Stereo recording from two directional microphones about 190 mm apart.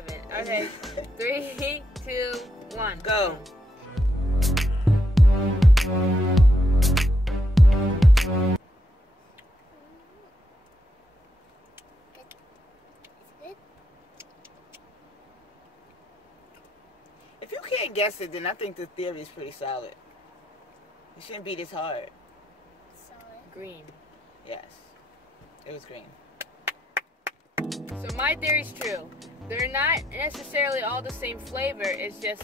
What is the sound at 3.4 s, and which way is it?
Music, centre (ahead or behind).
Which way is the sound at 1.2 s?
10° right (ahead or behind).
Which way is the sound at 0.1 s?
15° right (ahead or behind).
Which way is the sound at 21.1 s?
30° left (ahead or behind).